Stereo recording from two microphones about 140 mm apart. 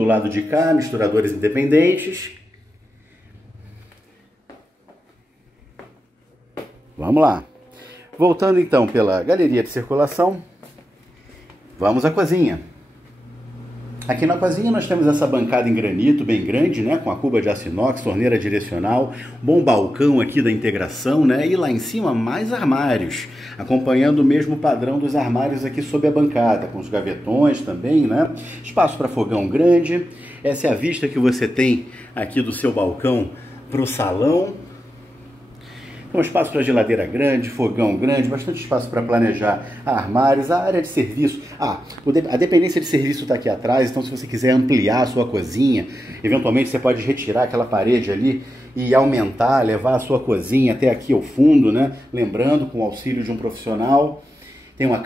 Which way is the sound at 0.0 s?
15° right (ahead or behind).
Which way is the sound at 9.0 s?
30° right (ahead or behind).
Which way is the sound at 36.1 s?
15° right (ahead or behind).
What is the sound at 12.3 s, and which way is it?
Speech, 15° right (ahead or behind).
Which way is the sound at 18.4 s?
10° right (ahead or behind).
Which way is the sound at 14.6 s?
15° right (ahead or behind).